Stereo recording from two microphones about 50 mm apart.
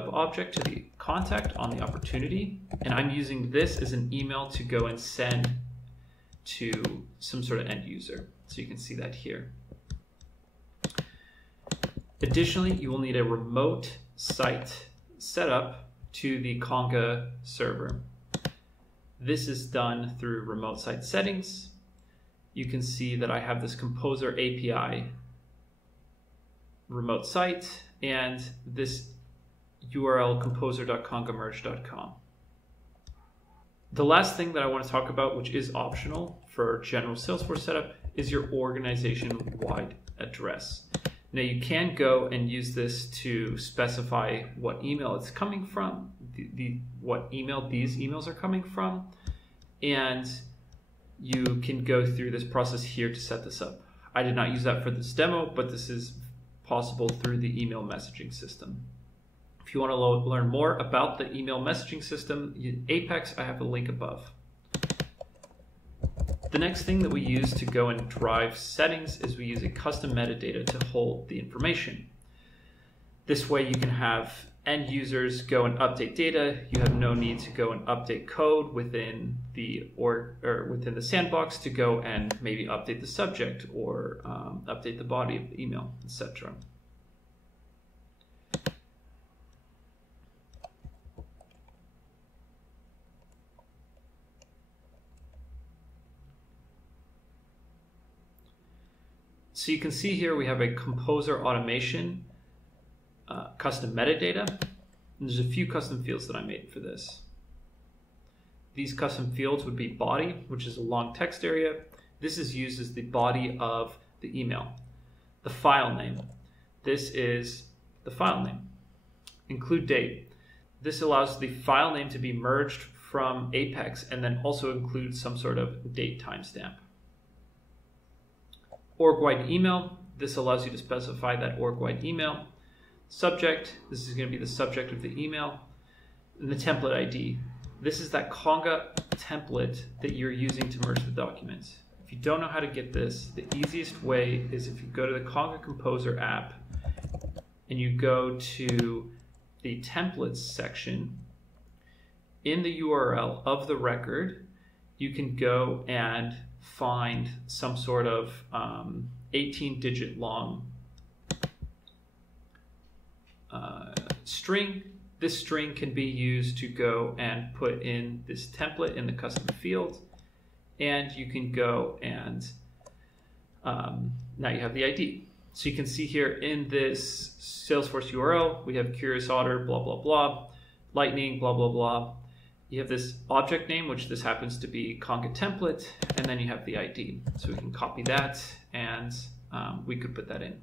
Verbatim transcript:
object to the contact on the opportunity, and I'm using this as an email to go and send to some sort of end user. So you can see that here. Additionally, you will need a remote site set up to the Conga server. This is done through remote site settings. You can see that I have this Composer A P I remote site and this U R L composer dot conga merge dot com. The last thing that I want to talk about, which is optional for general Salesforce setup, is your organization-wide address. Now you can go and use this to specify what email it's coming from, the, the, what email these emails are coming from, and you can go through this process here to set this up. I did not use that for this demo, but this is possible through the email messaging system. If you want to learn more about the email messaging system, Apex, I have a link above. The next thing that we use to go and drive settings is we use a custom metadata to hold the information. This way you can have end users go and update data. You have no need to go and update code within the or, or within the sandbox to go and maybe update the subject or um, update the body of the email, et cetera. So you can see here we have a Composer automation uh, custom metadata. And there's a few custom fields that I made for this. These custom fields would be body, which is a long text area. This is used as the body of the email. The file name. This is the file name. Include date. This allows the file name to be merged from Apex and then also includes some sort of date timestamp. Org-wide email, this allows you to specify that org-wide email. Subject, this is going to be the subject of the email. And the template I D, this is that Conga template that you're using to merge the documents. If you don't know how to get this, the easiest way is if you go to the Conga Composer app and you go to the templates section. In the U R L of the record, you can go and find some sort of um, eighteen digit long uh, string. This string can be used to go and put in this template in the custom field, and you can go and um, now you have the I D. So you can see here in this Salesforce U R L, we have Curious Otter, blah, blah, blah, Lightning, blah, blah, blah. You have this object name, which this happens to be Conga template, and then you have the I D. So we can copy that and um, we could put that in.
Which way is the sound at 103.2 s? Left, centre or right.
Centre.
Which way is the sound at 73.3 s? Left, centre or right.
Centre.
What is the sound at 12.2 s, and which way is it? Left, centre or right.
Speech, centre.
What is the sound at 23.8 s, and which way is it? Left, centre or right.
Speech, centre.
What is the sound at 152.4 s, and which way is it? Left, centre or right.
Speech, centre.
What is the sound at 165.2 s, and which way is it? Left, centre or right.
Speech, centre.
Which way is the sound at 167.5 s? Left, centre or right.
Centre.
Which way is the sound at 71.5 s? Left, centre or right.
Centre.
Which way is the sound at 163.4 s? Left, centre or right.
Centre.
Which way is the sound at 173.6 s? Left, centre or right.
Centre.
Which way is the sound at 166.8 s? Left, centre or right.
Centre.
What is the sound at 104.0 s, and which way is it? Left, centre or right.
Speech, centre.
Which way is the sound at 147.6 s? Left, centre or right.
Centre.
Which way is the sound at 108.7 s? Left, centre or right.
Centre.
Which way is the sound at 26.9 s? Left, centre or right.
Centre.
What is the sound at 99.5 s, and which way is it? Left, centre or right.
Speech, centre.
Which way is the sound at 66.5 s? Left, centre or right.
Centre.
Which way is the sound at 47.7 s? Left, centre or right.
Centre.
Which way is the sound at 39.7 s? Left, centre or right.
Centre.